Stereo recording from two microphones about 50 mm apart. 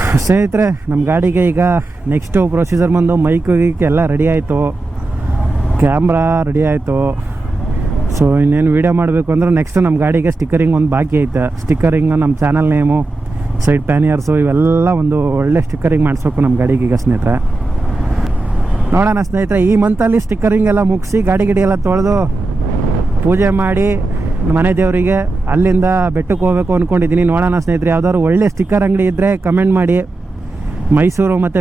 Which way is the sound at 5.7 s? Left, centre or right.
Right.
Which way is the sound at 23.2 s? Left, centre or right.
Right.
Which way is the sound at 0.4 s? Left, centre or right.
Right.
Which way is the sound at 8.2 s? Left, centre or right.
Right.